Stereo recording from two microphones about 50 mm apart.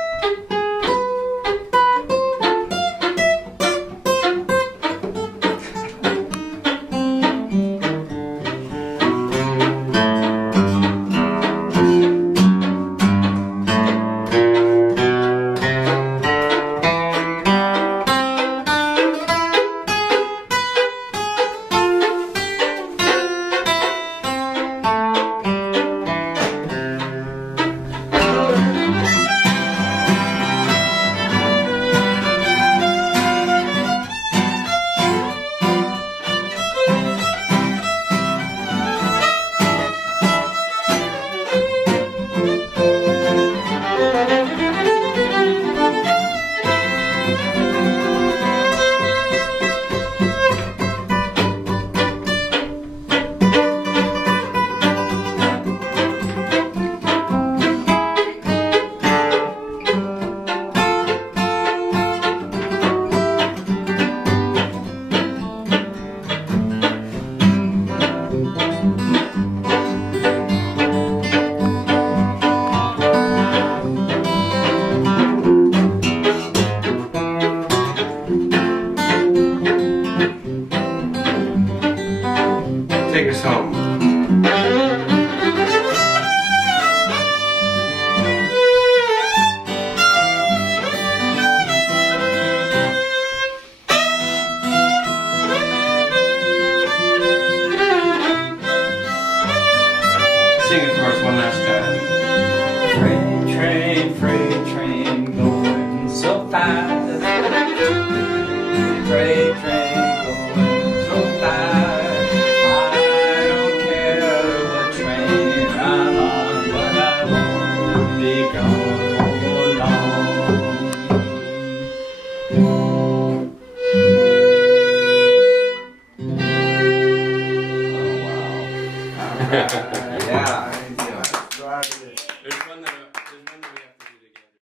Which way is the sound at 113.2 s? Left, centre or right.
Centre.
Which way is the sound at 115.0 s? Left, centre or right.
Centre.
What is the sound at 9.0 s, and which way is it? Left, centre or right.
Music, centre.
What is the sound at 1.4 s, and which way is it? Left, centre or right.
Music, centre.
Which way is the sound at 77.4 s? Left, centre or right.
Centre.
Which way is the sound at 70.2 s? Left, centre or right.
Centre.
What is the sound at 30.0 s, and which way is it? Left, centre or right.
Music, centre.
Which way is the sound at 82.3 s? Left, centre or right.
Centre.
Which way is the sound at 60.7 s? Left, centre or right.
Centre.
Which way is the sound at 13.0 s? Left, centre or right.
Centre.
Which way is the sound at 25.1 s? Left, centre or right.
Centre.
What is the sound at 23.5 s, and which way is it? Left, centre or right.
Music, centre.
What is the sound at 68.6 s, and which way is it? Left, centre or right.
Music, centre.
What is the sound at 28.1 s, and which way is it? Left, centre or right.
Music, centre.